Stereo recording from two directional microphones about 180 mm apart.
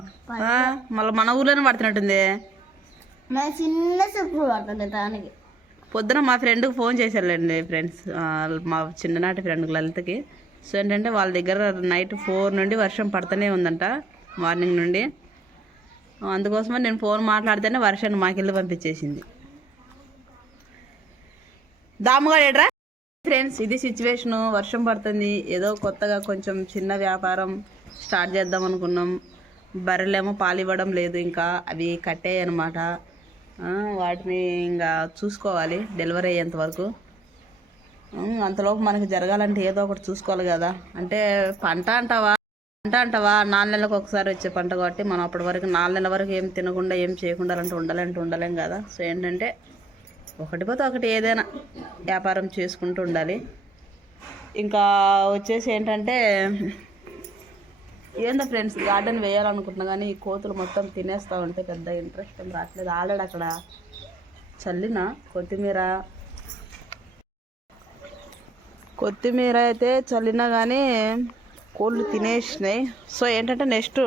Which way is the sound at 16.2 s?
Centre (ahead or behind).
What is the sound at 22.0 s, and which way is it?
Speech, 5° right (ahead or behind).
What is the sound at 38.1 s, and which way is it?
A man's voice, 20° right (ahead or behind).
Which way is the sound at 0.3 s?
5° right (ahead or behind).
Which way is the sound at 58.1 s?
10° right (ahead or behind).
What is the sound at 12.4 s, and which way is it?
Speech, 5° right (ahead or behind).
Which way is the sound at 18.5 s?
10° right (ahead or behind).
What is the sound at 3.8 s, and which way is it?
A child's voice, 15° left (ahead or behind).